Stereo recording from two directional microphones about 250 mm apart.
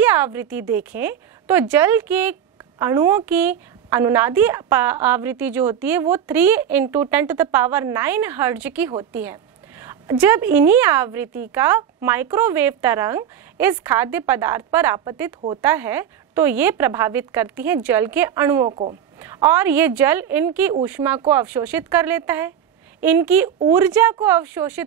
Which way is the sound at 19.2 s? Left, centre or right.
Centre.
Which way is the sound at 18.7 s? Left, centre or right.
Right.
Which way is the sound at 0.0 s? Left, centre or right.
Centre.